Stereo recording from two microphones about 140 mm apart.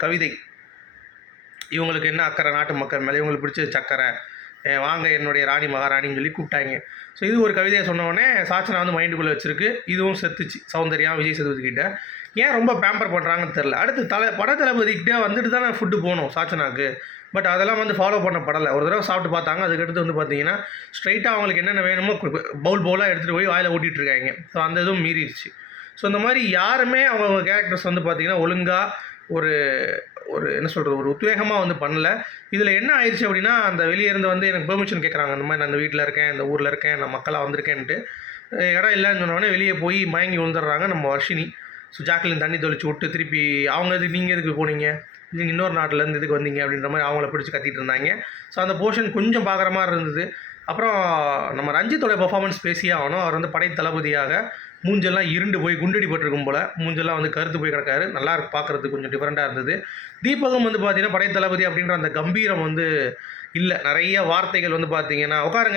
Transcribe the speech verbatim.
கவிதை. இவங்களுக்கு என்ன அக்கறை நாட்டு மக்கள் மேலே, இவங்களுக்கு பிடிச்சது சக்கரை, வாங்க என்னுடைய ராணி மகாராணின்னு சொல்லி கூப்பிட்டாங்க. ஸோ இது ஒரு கவிதையை சொன்னோடனே சாச்சனா வந்து மைண்டுக்குள்ளே வச்சுருக்கு. இதுவும் செத்துச்சு சௌந்தர்யா விஜய் சேதுபதி கிட்ட. ஏன் ரொம்ப பேம்பர் பண்ணுறாங்கன்னு தெரில. அடுத்து தலை பட தளபதிக்கிட்டே வந்துட்டு தானே ஃபுட்டு போகணும் சாச்சனாக்கு. பட் அதெல்லாம் வந்து ஃபாலோ பண்ணப்படலை. ஒரு தடவை சாப்பிட்டு பார்த்தாங்க. அதுக்கடுத்து வந்து பார்த்தீங்கன்னா ஸ்ட்ரைட்டாக அவங்களுக்கு என்னென்ன வேணுமோ பவுல் பவுலாக எடுத்துகிட்டு போய் வாயில் ஓட்டிகிட்ருக்காங்க. ஸோ அந்த இதுவும் மீறிடுச்சு. ஸோ இந்த மாதிரி யாருமே அவங்க கேரக்டர்ஸ் வந்து பார்த்திங்கன்னா ஒழுங்காக ஒரு ஒரு என்ன சொல்கிறது ஒரு உத்வேகமாக வந்து பண்ணல. இதில் என்ன ஆயிடுச்சு அப்படின்னா, அந்த வெளியே இருந்து வந்து எனக்கு பெர்மிஷன் கேட்குறாங்க. அந்த மாதிரி நான் அந்த வீட்டில் இருக்கேன், இந்த ஊரில் இருக்கேன், நான் மக்களாக வந்திருக்கேன்ட்டு இடம் இல்லைன்னு சொன்னோடனே வெளியே போய் மயங்கி விழுந்துடுறாங்க நம்ம வர்ஷினி. ஸோ ஜாக்லின் தண்ணி தொளிச்சு விட்டு திருப்பி அவங்க இதுக்கு நீங்கள் எதுக்கு போனீங்க, நீங்கள் இன்னொரு நாட்டிலேருந்து இதுக்கு வந்தீங்க அப்படின்ற மாதிரி அவங்கள பிடிச்சி கத்திட்டு இருந்தாங்க. ஸோ அந்த போர்ஷன் கொஞ்சம் பார்க்குற மாதிரி இருந்தது. அப்புறம் நம்ம ரஞ்சித்தோட பெர்ஃபார்மன்ஸ் பேசியே ஆகணும். அவர் வந்து படை தளபதியாக மூஞ்செல்லாம் இருண்டு போய் குண்டடி பட்டிருக்கும் போல் மூஞ்செல்லாம் வந்து கருத்து போய் கிடக்காரு. நல்லா இருக்கு பார்க்குறதுக்கு, கொஞ்சம் டிஃப்ரெண்ட்டாக இருந்தது. தீபகம் வந்து பார்த்திங்கன்னா படை தளபதி அப்படின்ற அந்த கம்பீரம் வந்து இல்லை. நிறைய வார்த்தைகள் வந்து பார்த்திங்கன்னா உட்காருங்க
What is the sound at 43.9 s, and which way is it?
A man's voice, 45° right (ahead or behind).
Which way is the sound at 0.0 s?
45° right (ahead or behind).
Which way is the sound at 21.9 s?
45° right (ahead or behind).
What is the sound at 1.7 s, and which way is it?
A man's voice, 45° right (ahead or behind).